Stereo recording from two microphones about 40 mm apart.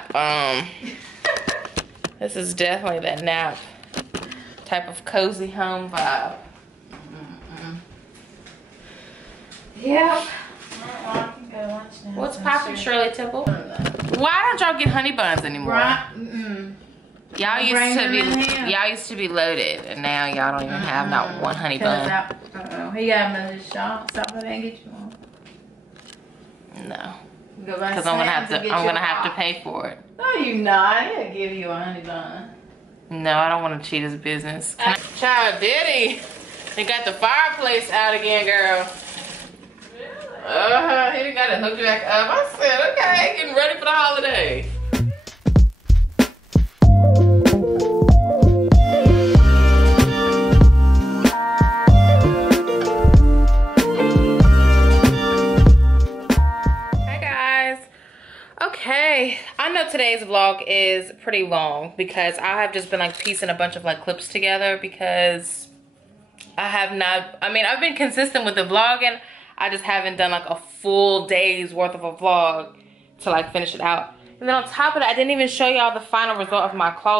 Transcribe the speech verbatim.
Um, this is definitely that nap type of cozy home vibe. Mm-mm. Yeah. I can go to lunch now. What's poppin', Shirley Temple? Why don't y'all get honey buns anymore? Mm-mm. Y'all used to be y'all used to be loaded, and now y'all don't even mm-hmm. have not one honey bun. Uh oh, he got him in his shop. Stop it and get you one. No, because I'm gonna have to. I'm gonna have to pay for it. No, you not. He'll give you a honey bun. No, I don't want to cheat his business. I, Child, Diddy, they got the fireplace out again, girl. Really? Uh huh. He got it hooked back up. I said, okay, getting ready for the holiday. Okay, I know today's vlog is pretty long because I have just been like piecing a bunch of like clips together because I have not, I mean, I've been consistent with the vlogging. I just haven't done like a full day's worth of a vlog to like finish it out. And then on top of that, I didn't even show y'all the final result of my clothes.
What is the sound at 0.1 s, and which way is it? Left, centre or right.
A woman's voice, centre.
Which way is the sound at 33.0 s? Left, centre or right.
Centre.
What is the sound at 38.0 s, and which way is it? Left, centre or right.
Speech, left.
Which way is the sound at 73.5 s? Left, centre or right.
Right.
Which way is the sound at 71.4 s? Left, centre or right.
Centre.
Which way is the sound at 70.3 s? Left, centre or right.
Centre.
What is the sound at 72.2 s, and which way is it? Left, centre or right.
Speech, centre.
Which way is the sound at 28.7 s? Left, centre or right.
Centre.